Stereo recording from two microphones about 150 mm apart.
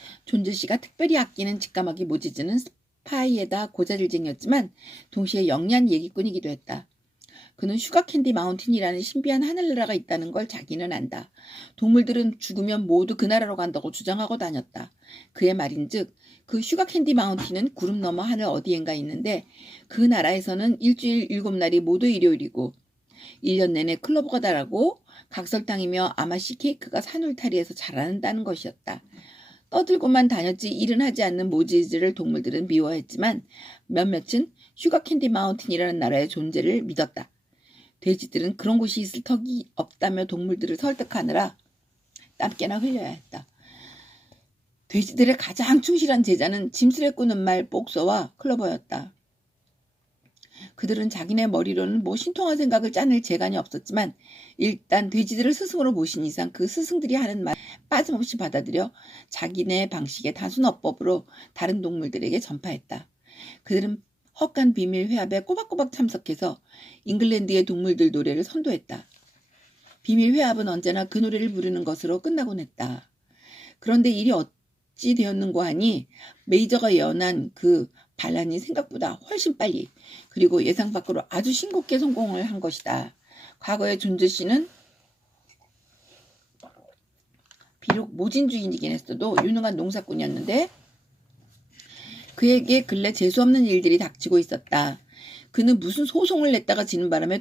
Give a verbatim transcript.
존즈 씨가 특별히 아끼는 직감하기 모지즈는 스파이에다 고자질쟁이였지만 동시에 영리한 얘기꾼이기도 했다. 그는 슈가캔디 마운틴이라는 신비한 하늘나라가 있다는 걸 자기는 안다. 동물들은 죽으면 모두 그 나라로 간다고 주장하고 다녔다. 그의 말인즉 그 슈가캔디 마운틴은 구름 너머 하늘 어디엔가 있는데 그 나라에서는 일주일 일곱 날이 모두 일요일이고 일 년 내내 클로버가 자라고 각설탕이며 아마씨 케이크가 산울타리에서 자란다는 것이었다. 떠들고만 다녔지 일은 하지 않는 모지즈를 동물들은 미워했지만 몇몇은 슈가캔디 마운틴이라는 나라의 존재를 믿었다. 돼지들은 그런 곳이 있을 턱이 없다며 동물들을 설득하느라 땀깨나 흘려야 했다. 돼지들의 가장 충실한 제자는 짐승을 꾸는 말 복서와 클로버였다. 그들은 자기네 머리로는 뭐 신통한 생각을 짜낼 재간이 없었지만 일단 돼지들을 스승으로 모신 이상 그 스승들이 하는 말 빠짐없이 받아들여 자기네 방식의 단순 어법으로 다른 동물들에게 전파했다. 그들은 헛간 비밀 회합에 꼬박꼬박 참석해서 잉글랜드의 동물들 노래를 선도했다. 비밀 회합은 언제나 그 노래를 부르는 것으로 끝나곤 했다. 그런데 일이 어찌 되었는고 하니 메이저가 예언한 그 반란이 생각보다 훨씬 빨리 그리고 예상 밖으로 아주 싱겁게 성공을 한 것이다. 과거의 존즈 씨는 비록 모진주의이긴 했어도 유능한 농사꾼이었는데 그에게 근래 재수없는 일들이 닥치고 있었다. 그는 무슨 소송을 냈다가 지는 바람에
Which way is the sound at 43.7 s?
50° right (ahead or behind).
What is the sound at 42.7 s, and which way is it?
Speech, 30° left (ahead or behind).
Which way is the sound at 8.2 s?
35° left (ahead or behind).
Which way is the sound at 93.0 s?
35° left (ahead or behind).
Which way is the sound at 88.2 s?
35° left (ahead or behind).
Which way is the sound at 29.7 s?
35° left (ahead or behind).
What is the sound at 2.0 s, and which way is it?
Speech, 45° right (ahead or behind).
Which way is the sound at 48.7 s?
45° right (ahead or behind).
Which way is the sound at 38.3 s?
35° left (ahead or behind).